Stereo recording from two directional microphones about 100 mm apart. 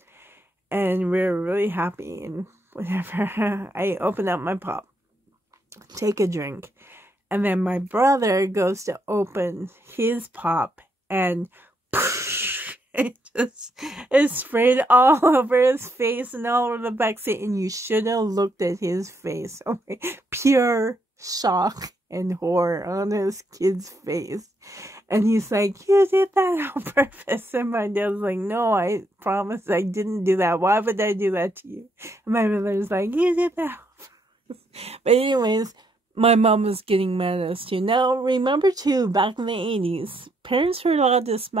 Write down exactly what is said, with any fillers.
And we're really happy. And whenever I open up my pop, take a drink, and then my brother goes to open his pop, and it just is sprayed all over his face and all over the back seat. And you should have looked at his face. Okay, pure shock and horror on his kid's face. And he's like, "You did that on purpose." And my dad's like, "No, I promise I didn't do that. Why would I do that to you?" And my brother's like, "You did that on purpose." But anyways, my mom was getting mad at us too. Now, remember too, back in the eighties, parents were allowed to smack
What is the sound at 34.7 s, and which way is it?
Speech, 90° right.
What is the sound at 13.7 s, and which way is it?
Speech, 5° right (ahead or behind).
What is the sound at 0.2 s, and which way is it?
Speech, 20° right (ahead or behind).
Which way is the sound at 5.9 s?
35° right (ahead or behind).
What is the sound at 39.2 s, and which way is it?
Speech, 55° right (ahead or behind).